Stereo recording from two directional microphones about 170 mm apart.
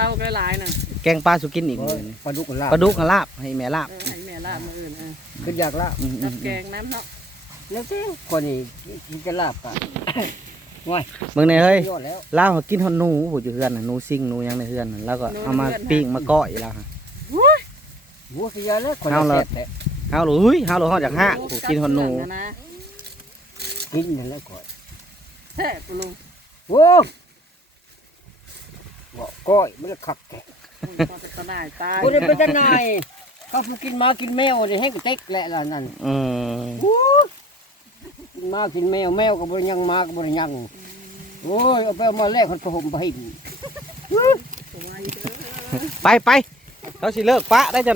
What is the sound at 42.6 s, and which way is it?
Speech, 40° left (ahead or behind).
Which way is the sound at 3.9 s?
75° right (ahead or behind).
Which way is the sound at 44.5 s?
55° right (ahead or behind).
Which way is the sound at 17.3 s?
65° right (ahead or behind).